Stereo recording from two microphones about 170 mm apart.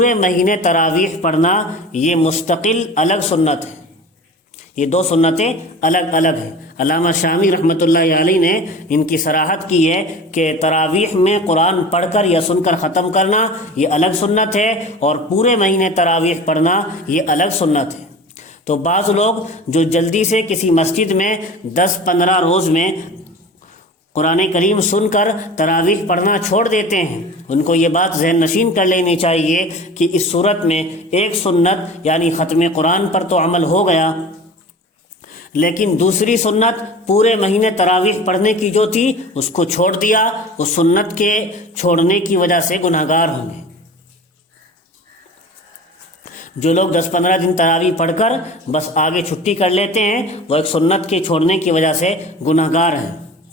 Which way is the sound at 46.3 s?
50° left (ahead or behind).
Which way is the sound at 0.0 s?
50° left (ahead or behind).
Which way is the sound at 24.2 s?
50° left (ahead or behind).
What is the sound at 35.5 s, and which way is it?
A man's voice, 50° left (ahead or behind).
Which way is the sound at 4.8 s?
40° left (ahead or behind).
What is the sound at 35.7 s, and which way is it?
A man's voice, 45° left (ahead or behind).